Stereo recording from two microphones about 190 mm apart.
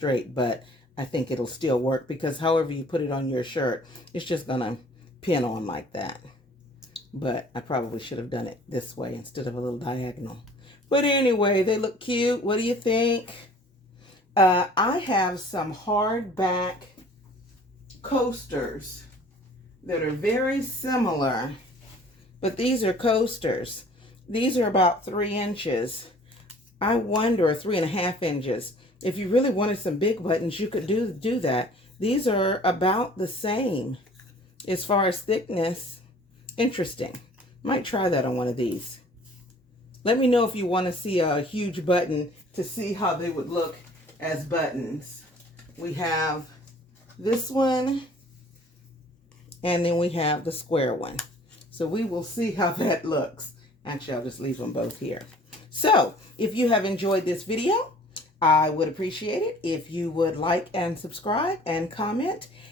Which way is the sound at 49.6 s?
30° left (ahead or behind).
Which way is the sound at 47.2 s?
25° left (ahead or behind).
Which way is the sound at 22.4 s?
30° left (ahead or behind).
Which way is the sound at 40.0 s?
30° left (ahead or behind).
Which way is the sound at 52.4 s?
20° left (ahead or behind).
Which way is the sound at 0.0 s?
25° left (ahead or behind).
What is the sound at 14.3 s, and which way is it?
Speech, 25° left (ahead or behind).